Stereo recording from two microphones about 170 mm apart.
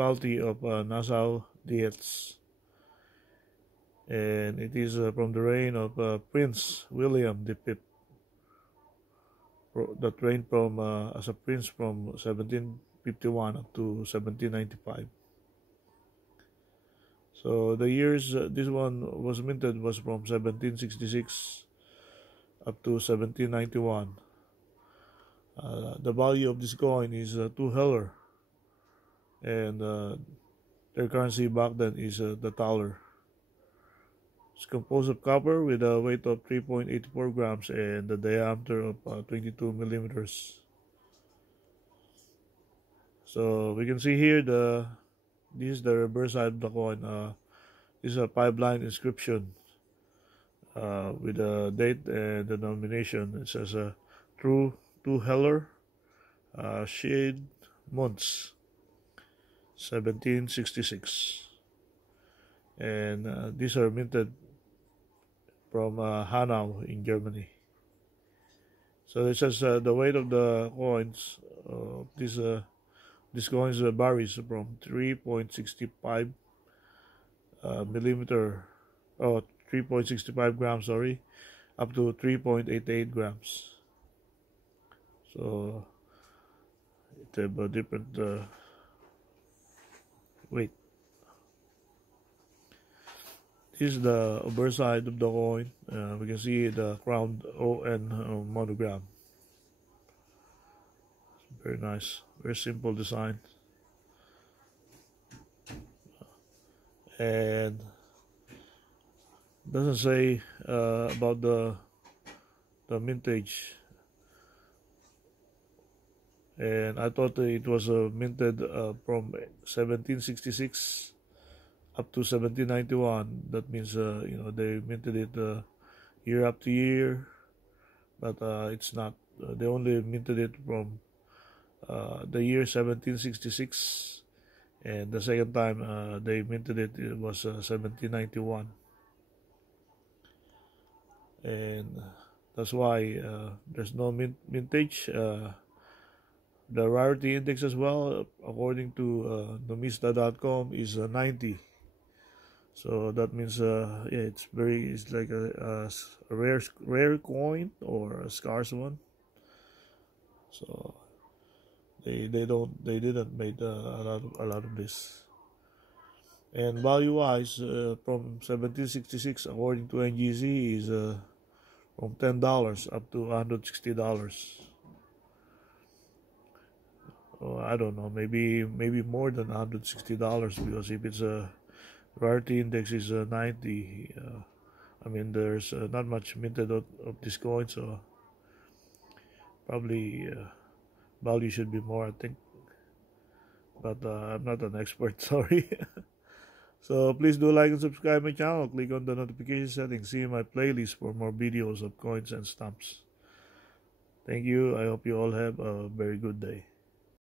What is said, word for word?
Faculty of uh, Nassau Dietz, and it is uh, from the reign of uh, Prince William the Fifth, that reigned from uh, as a prince from seventeen fifty-one up to seventeen ninety-five. So the years uh, this one was minted was from seventeen sixty-six up to seventeen ninety-one. Uh, the value of this coin is uh, two heller, and uh, their currency back then is uh, the thaler. It's composed of copper with a weight of three point eight four grams and a diameter of uh, twenty-two millimeters. So we can see here the this is the reverse side of the coin. Uh, this is a five line inscription uh, with the date and the denomination. It says a uh, true two heller, uh, shade months, seventeen sixty-six, and uh, these are minted from uh, Hanau in Germany. So it says uh, the weight of the coins, uh, these uh, these coins uh, varies from three point six five uh, millimeter, or three point six five grams, sorry, up to three point eight eight grams. So it have a different uh, weight. This is the upper side of the coin. Uh, we can see the crowned O N uh, monogram. Very nice, very simple design. And doesn't say uh, about the the mintage. And I thought it was uh, minted uh, from seventeen sixty-six up to seventeen ninety-one. That means uh, you know, they minted it uh, year after year, but uh, it's not. Uh, they only minted it from uh, the year seventeen sixty-six, and the second time uh, they minted it, it was uh, seventeen ninety-one, and that's why uh, there's no mint mintage. Uh, The rarity index as well, according to uh, numista dot com, is uh, ninety. So that means uh, yeah, it's very it's like a, a, a rare rare coin or a scarce one. So they they don't they didn't make uh, a lot of, a lot of this. And value wise, uh, from seventeen sixty-six, according to N G C, is uh, from ten dollars up to one hundred sixty dollars. Oh, I don't know, maybe maybe more than one hundred sixty dollars, because if it's a rarity index is uh, ninety, uh, I mean there's uh, not much minted of, of this coin, so probably uh, value should be more, I think. But uh, I'm not an expert, sorry. So please do like and subscribe my channel. Click on the notification settings. See my playlist for more videos of coins and stamps. Thank you. I hope you all have a very good day.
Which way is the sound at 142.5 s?
10° right (ahead or behind).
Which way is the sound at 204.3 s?
10° right (ahead or behind).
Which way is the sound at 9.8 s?
10° right (ahead or behind).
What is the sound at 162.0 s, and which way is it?
Speech, 25° right (ahead or behind).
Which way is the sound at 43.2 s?
15° right (ahead or behind).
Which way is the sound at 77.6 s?
10° right (ahead or behind).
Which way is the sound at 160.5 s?
25° right (ahead or behind).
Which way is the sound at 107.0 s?
15° right (ahead or behind).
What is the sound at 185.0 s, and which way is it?
Speech, 10° right (ahead or behind).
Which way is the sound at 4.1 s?
15° right (ahead or behind).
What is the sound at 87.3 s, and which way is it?
Speech, 5° right (ahead or behind).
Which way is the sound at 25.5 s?
25° right (ahead or behind).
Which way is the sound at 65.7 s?
10° right (ahead or behind).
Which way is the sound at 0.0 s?
10° right (ahead or behind).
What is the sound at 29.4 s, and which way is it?
Speech, 10° right (ahead or behind).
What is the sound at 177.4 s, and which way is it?
Speech, 10° right (ahead or behind).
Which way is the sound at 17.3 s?
10° right (ahead or behind).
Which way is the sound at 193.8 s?
10° right (ahead or behind).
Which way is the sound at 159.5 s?
20° right (ahead or behind).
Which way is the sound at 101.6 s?
10° right (ahead or behind).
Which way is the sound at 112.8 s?
10° right (ahead or behind).